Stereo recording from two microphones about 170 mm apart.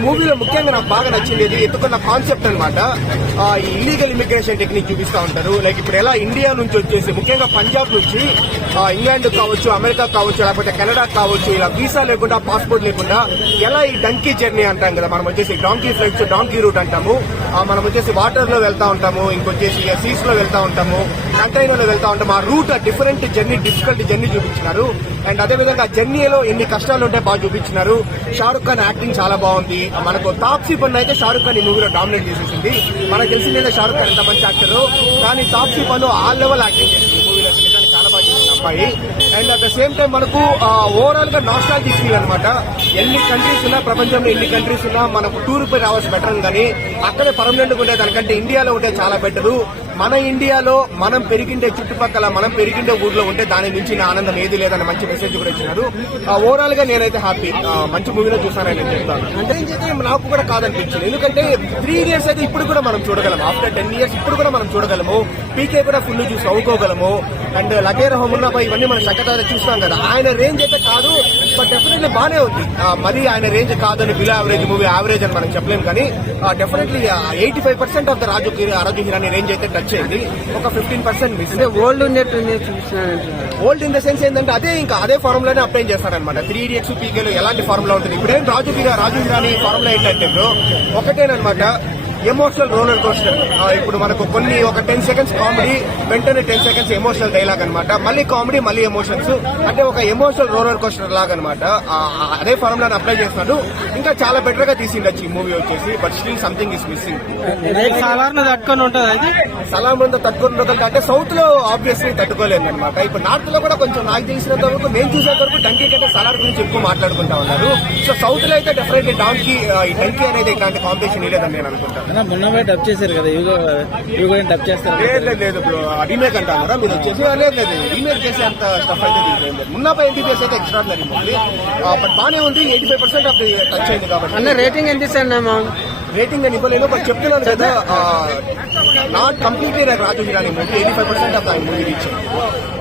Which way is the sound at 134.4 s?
5° left (ahead or behind).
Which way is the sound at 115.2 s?
10° right (ahead or behind).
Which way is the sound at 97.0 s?
5° right (ahead or behind).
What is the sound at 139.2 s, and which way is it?
Speech, 35° right (ahead or behind).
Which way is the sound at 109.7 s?
10° right (ahead or behind).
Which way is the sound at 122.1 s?
80° left.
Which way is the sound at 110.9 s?
10° right (ahead or behind).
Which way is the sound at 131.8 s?
30° right (ahead or behind).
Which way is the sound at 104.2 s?
10° right (ahead or behind).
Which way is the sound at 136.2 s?
35° right (ahead or behind).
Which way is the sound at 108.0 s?
30° right (ahead or behind).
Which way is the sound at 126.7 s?
30° right (ahead or behind).